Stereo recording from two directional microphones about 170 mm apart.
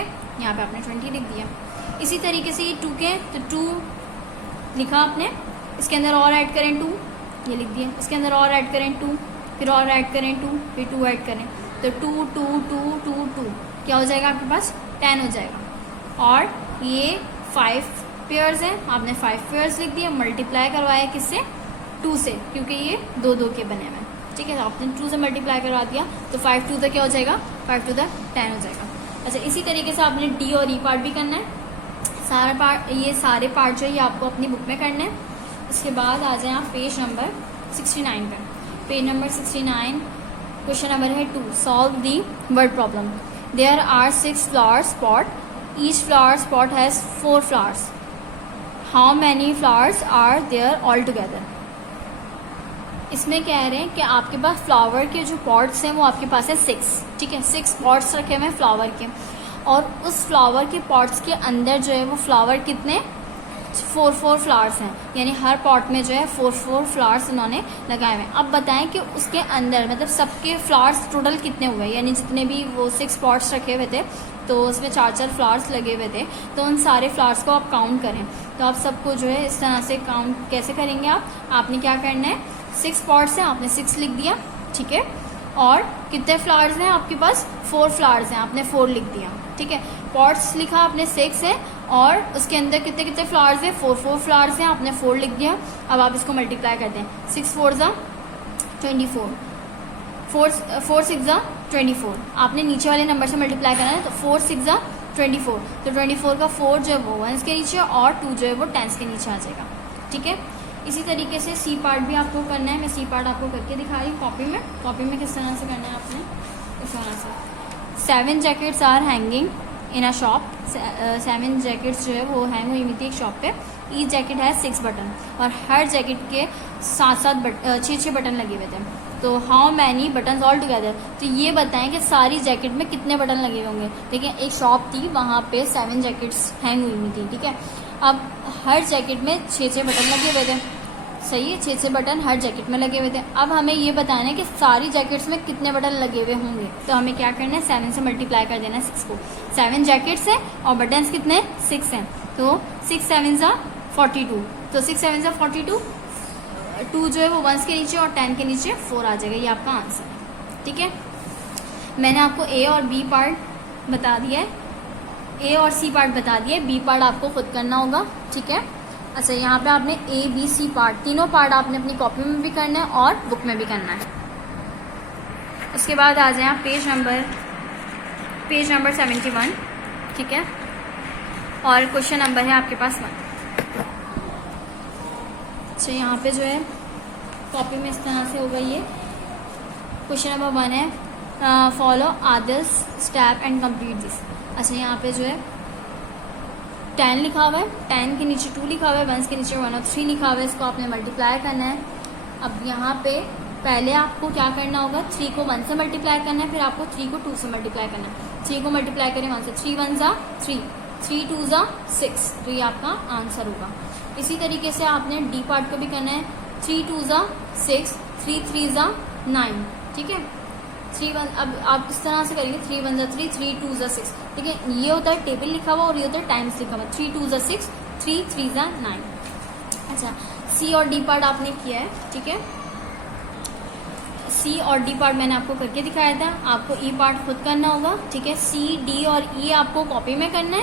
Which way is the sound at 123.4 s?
45° right (ahead or behind).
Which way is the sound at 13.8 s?
50° right (ahead or behind).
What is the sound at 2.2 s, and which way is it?
A woman's voice, 45° right (ahead or behind).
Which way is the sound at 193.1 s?
40° right (ahead or behind).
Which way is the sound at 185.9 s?
40° right (ahead or behind).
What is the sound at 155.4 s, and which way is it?
A woman's voice, 60° right (ahead or behind).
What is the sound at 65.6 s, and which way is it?
A woman's voice, 45° right (ahead or behind).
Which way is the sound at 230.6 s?
35° right (ahead or behind).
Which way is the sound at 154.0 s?
40° right (ahead or behind).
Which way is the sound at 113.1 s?
45° right (ahead or behind).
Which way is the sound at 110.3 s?
40° right (ahead or behind).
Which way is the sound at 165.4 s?
50° right (ahead or behind).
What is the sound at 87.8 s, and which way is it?
A woman's voice, 45° right (ahead or behind).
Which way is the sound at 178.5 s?
35° right (ahead or behind).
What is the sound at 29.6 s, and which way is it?
A woman's voice, 35° right (ahead or behind).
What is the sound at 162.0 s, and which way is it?
A woman's voice, 40° right (ahead or behind).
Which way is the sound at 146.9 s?
40° right (ahead or behind).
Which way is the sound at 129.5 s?
45° right (ahead or behind).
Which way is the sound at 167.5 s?
20° right (ahead or behind).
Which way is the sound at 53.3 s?
40° right (ahead or behind).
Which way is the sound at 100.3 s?
45° right (ahead or behind).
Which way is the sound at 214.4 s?
30° right (ahead or behind).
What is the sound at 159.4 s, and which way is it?
A woman's voice, 45° right (ahead or behind).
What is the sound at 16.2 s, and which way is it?
A woman's voice, 50° right (ahead or behind).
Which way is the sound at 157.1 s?
55° right (ahead or behind).